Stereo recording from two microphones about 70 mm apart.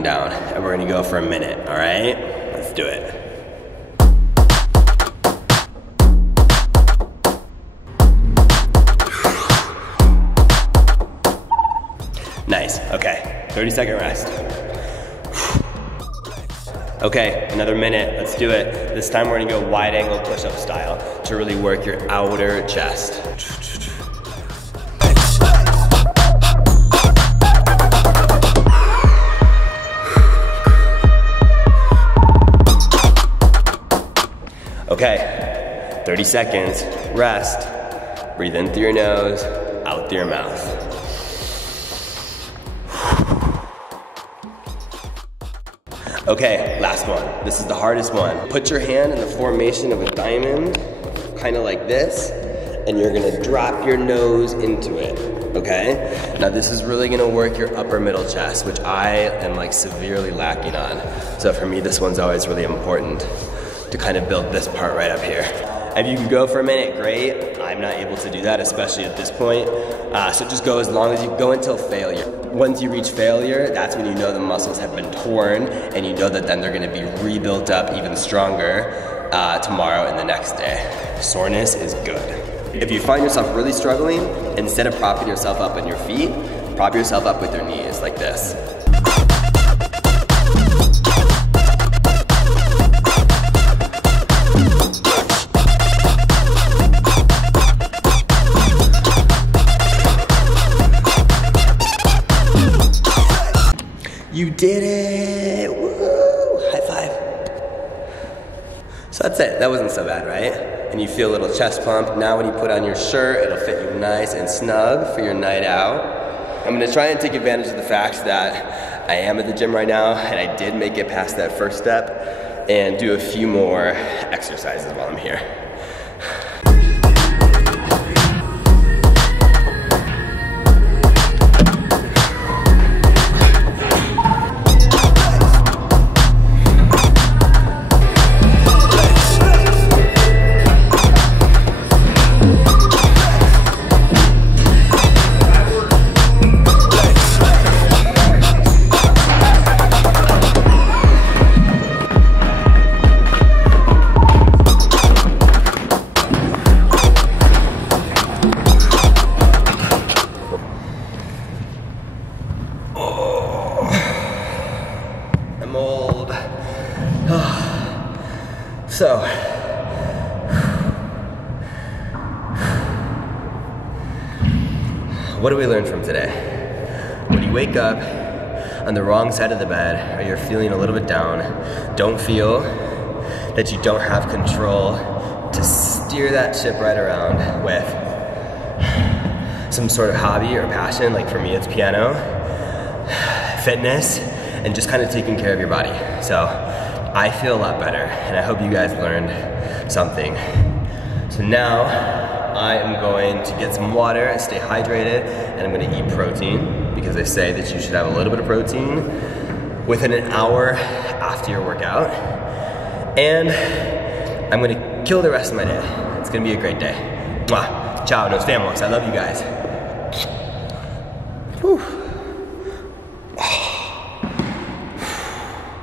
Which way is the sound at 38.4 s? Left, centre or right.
Right.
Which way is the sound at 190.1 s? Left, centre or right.
Centre.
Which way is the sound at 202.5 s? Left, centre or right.
Centre.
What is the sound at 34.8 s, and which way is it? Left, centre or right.
A man's voice, centre.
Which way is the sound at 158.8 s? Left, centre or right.
Centre.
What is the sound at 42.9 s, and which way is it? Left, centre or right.
Snort, centre.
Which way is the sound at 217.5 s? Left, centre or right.
Centre.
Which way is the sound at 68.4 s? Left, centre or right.
Centre.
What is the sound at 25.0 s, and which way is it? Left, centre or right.
Music, centre.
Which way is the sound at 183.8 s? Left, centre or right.
Right.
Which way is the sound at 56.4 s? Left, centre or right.
Right.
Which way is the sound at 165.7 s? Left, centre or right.
Centre.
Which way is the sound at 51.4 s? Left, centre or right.
Centre.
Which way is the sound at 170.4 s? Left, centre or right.
Centre.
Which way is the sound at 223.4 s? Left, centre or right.
Centre.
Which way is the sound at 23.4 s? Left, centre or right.
Centre.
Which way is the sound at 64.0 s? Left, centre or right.
Centre.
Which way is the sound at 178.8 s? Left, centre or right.
Centre.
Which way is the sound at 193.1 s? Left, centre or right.
Centre.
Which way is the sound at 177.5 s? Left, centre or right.
Centre.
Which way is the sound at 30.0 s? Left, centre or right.
Centre.